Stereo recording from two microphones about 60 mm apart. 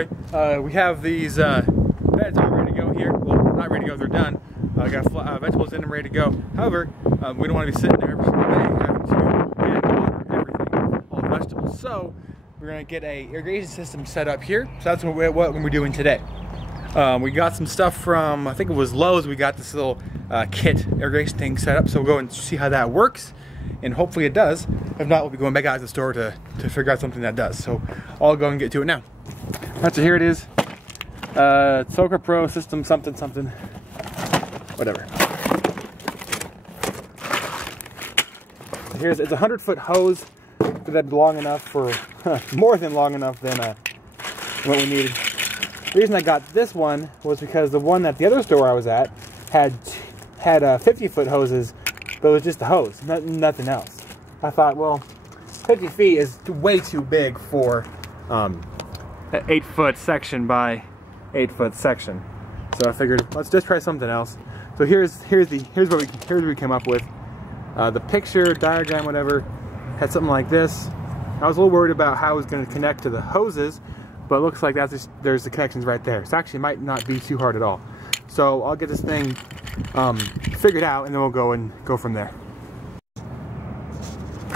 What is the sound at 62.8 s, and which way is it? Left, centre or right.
Speech, left.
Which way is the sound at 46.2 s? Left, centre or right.
Left.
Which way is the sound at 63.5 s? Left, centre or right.
Left.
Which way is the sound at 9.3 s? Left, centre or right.
Left.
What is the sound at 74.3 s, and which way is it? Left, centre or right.
Speech, left.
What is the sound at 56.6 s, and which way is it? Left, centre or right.
Speech, left.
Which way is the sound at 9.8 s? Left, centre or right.
Left.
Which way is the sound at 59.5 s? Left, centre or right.
Centre.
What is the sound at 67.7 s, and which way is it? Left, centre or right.
Speech, left.